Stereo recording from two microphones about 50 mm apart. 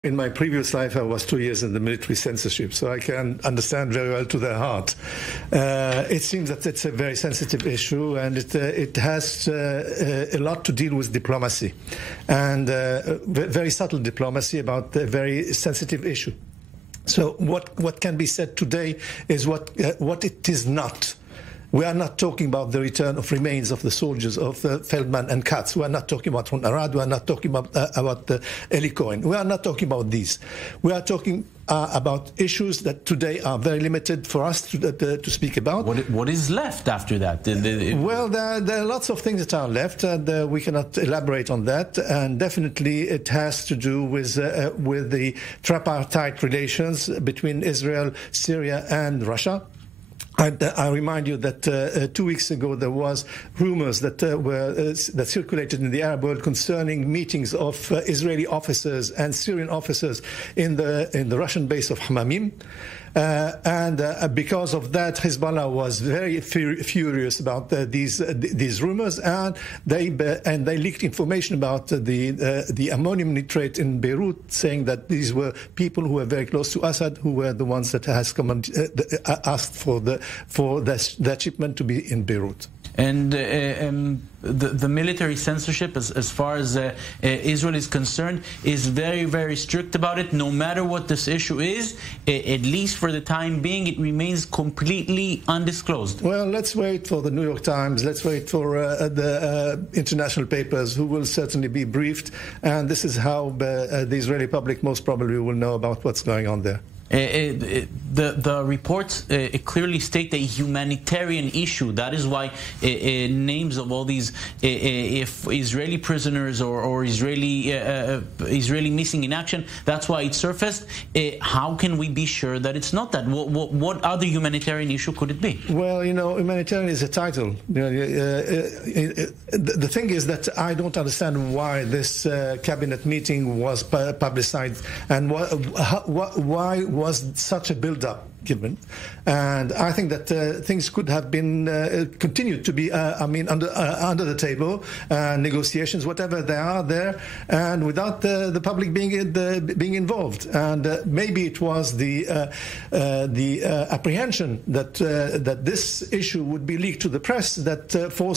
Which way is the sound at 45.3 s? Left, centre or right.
Centre.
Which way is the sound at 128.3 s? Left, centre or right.
Centre.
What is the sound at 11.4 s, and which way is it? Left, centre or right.
Speech, centre.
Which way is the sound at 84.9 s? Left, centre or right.
Left.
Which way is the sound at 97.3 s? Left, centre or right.
Left.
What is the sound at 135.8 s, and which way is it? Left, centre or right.
A man's voice, centre.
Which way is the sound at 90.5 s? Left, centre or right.
Centre.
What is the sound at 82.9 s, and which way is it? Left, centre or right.
Speech, centre.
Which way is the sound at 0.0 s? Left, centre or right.
Centre.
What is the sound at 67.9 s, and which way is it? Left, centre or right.
A man's voice, centre.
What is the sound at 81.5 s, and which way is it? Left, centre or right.
A man's voice, left.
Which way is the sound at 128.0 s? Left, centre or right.
Centre.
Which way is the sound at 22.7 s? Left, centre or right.
Centre.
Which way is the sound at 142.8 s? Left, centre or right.
Centre.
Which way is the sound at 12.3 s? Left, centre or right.
Centre.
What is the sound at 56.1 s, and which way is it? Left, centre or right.
Speech, centre.